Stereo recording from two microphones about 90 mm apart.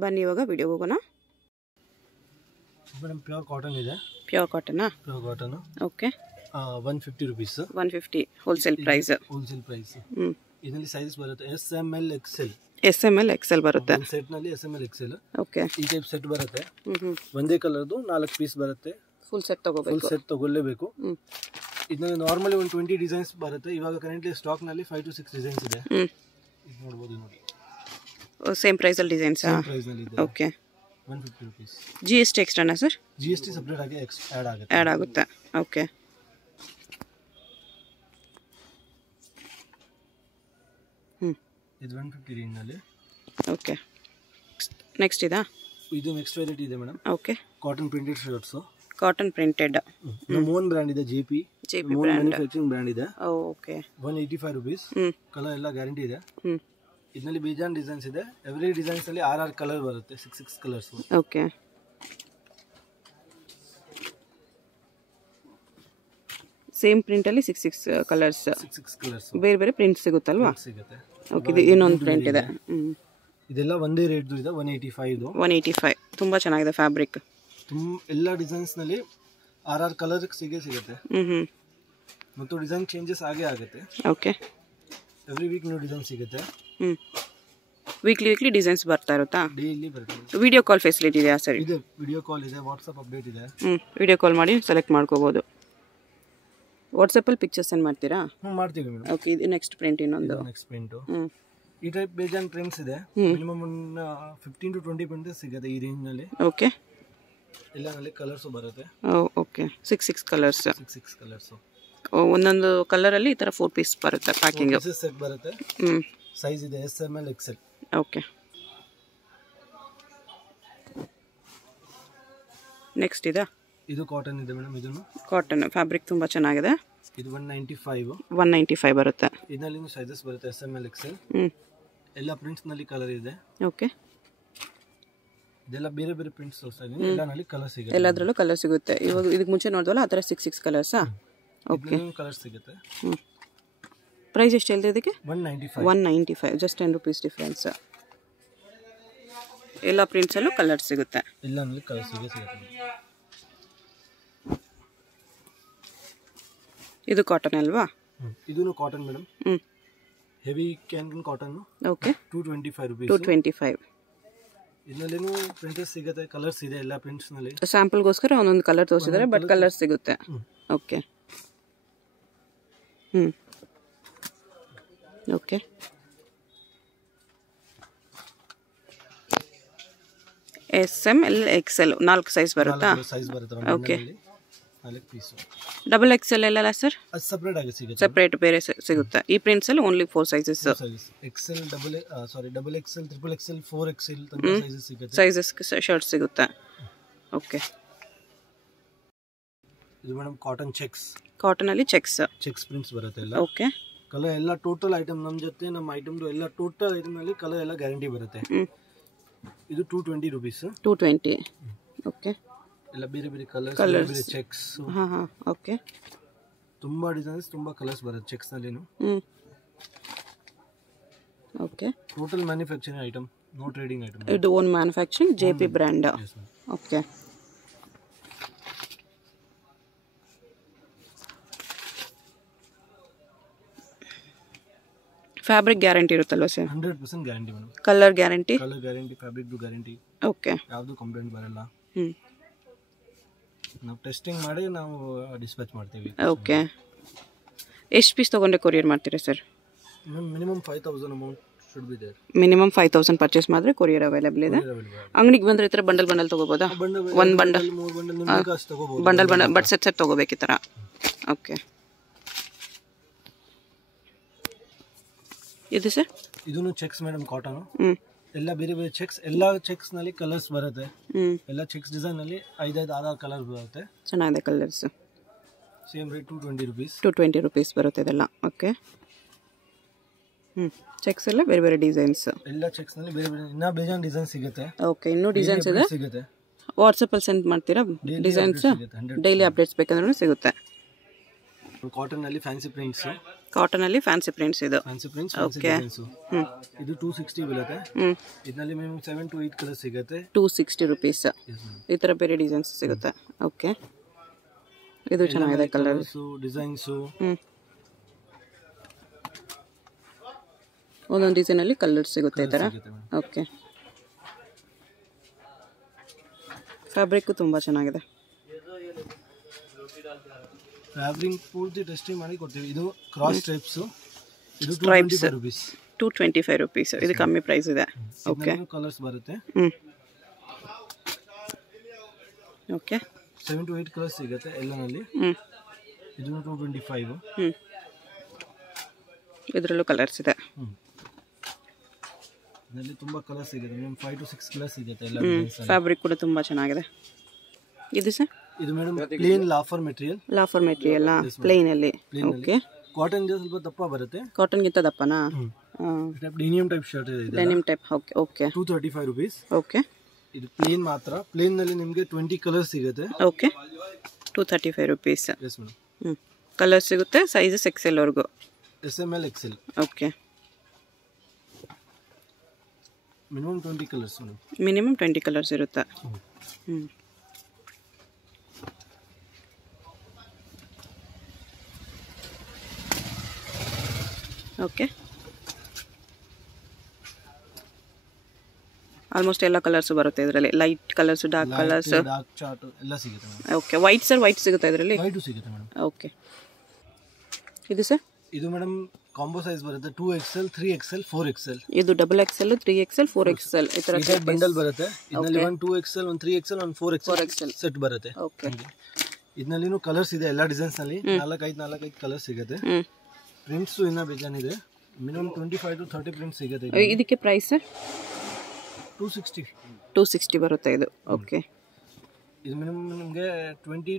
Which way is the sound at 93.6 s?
20° right (ahead or behind).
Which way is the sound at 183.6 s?
5° left (ahead or behind).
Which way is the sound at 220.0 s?
90° right.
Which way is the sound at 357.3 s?
45° right (ahead or behind).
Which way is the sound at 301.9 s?
90° right.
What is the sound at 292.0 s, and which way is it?
Speech, 15° left (ahead or behind).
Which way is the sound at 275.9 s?
20° left (ahead or behind).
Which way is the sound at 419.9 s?
90° right.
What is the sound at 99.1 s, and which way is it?
Speech, 75° right (ahead or behind).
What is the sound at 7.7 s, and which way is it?
Speech, centre (ahead or behind).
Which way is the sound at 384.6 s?
25° right (ahead or behind).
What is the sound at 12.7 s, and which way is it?
Speech, 25° right (ahead or behind).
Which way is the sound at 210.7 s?
80° right.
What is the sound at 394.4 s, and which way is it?
Speech, 45° right (ahead or behind).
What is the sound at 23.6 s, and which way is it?
Speech, 5° left (ahead or behind).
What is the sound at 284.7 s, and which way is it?
Speech, 50° right (ahead or behind).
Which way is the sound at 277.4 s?
90° right.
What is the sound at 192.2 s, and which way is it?
Speech, 60° left (ahead or behind).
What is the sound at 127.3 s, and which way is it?
Speech, 40° left (ahead or behind).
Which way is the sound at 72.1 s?
45° right (ahead or behind).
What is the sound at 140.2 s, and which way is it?
Speech, 70° right (ahead or behind).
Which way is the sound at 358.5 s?
20° left (ahead or behind).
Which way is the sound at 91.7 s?
40° left (ahead or behind).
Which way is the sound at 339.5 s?
5° left (ahead or behind).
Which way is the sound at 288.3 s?
90° right.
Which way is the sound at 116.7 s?
50° left (ahead or behind).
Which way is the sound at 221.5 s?
60° right (ahead or behind).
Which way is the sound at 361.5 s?
60° left (ahead or behind).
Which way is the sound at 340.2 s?
10° right (ahead or behind).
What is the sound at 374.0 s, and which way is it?
Speech, 5° right (ahead or behind).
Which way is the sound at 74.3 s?
15° left (ahead or behind).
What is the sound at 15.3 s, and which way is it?
Speech, 30° right (ahead or behind).